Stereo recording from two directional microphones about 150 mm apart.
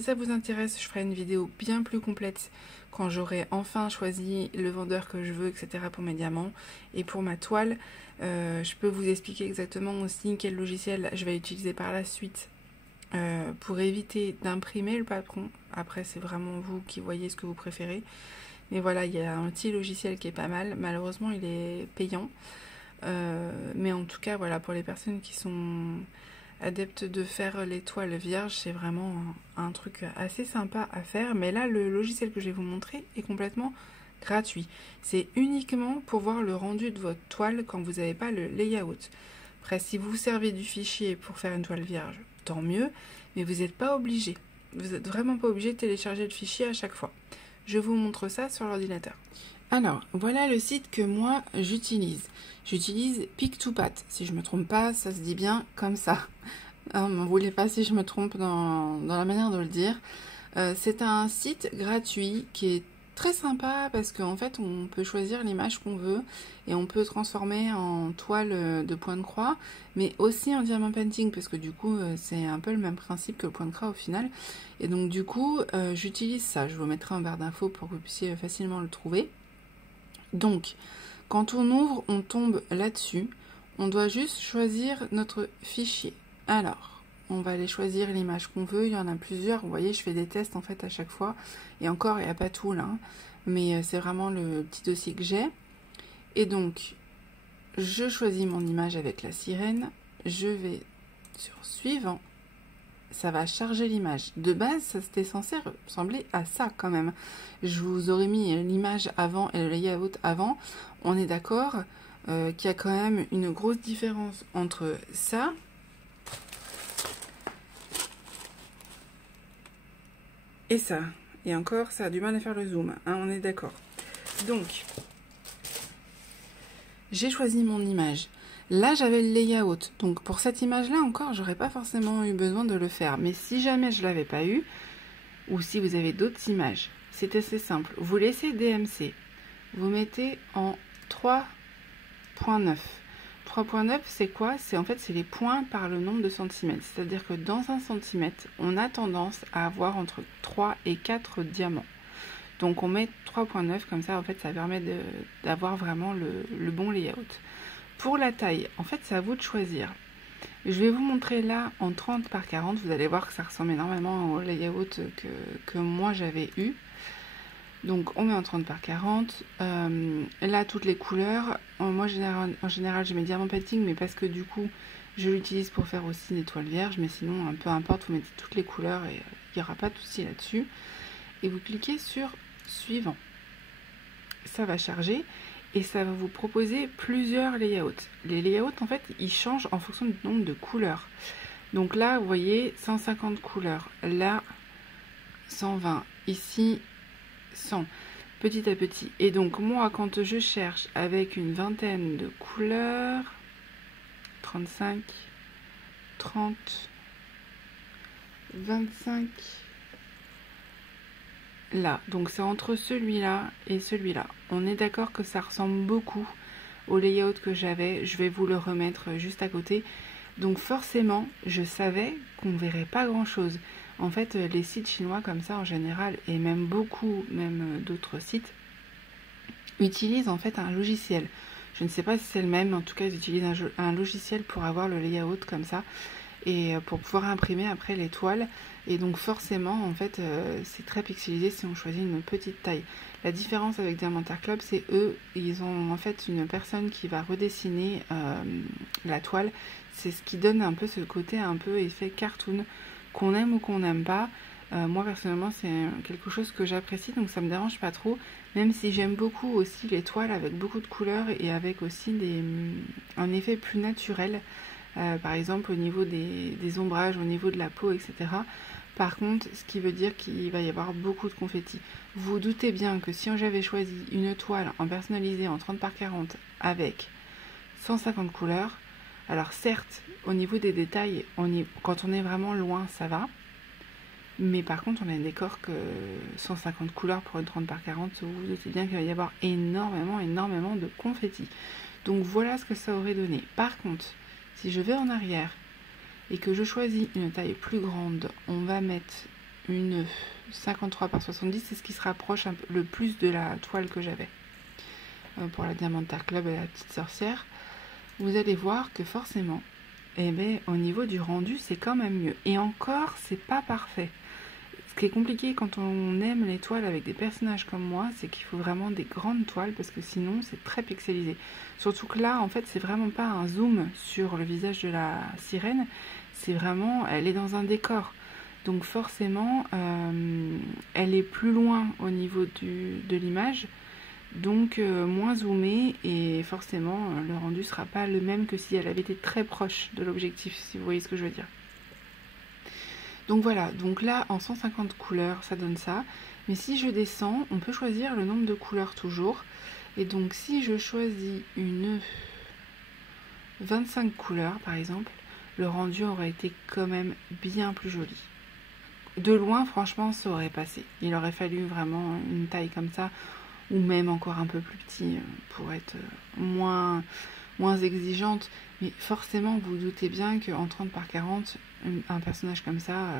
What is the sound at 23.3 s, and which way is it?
Speech, 5° right (ahead or behind).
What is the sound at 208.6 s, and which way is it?
Speech, 20° left (ahead or behind).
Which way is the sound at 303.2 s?
15° right (ahead or behind).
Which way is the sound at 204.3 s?
15° right (ahead or behind).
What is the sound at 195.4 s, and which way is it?
Speech, centre (ahead or behind).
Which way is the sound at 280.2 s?
15° right (ahead or behind).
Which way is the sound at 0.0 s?
Centre (ahead or behind).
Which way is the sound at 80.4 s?
35° right (ahead or behind).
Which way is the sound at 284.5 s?
15° right (ahead or behind).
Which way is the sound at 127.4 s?
25° right (ahead or behind).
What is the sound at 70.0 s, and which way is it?
Speech, 30° right (ahead or behind).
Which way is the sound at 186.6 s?
15° right (ahead or behind).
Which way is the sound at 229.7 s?
25° right (ahead or behind).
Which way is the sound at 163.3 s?
15° right (ahead or behind).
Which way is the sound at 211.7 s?
15° right (ahead or behind).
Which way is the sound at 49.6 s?
35° right (ahead or behind).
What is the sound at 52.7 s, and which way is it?
Speech, 40° right (ahead or behind).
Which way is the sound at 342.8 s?
20° right (ahead or behind).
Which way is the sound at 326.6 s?
15° right (ahead or behind).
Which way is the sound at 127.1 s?
5° right (ahead or behind).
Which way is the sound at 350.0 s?
25° right (ahead or behind).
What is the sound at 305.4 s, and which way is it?
Speech, 25° right (ahead or behind).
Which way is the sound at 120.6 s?
15° right (ahead or behind).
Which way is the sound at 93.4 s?
30° right (ahead or behind).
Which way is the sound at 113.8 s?
Centre (ahead or behind).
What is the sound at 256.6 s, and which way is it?
Speech, 10° right (ahead or behind).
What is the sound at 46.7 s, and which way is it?
Speech, 5° right (ahead or behind).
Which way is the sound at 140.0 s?
20° right (ahead or behind).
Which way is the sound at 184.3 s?
20° right (ahead or behind).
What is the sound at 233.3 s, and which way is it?
Speech, 15° right (ahead or behind).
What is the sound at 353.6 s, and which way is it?
Speech, 20° right (ahead or behind).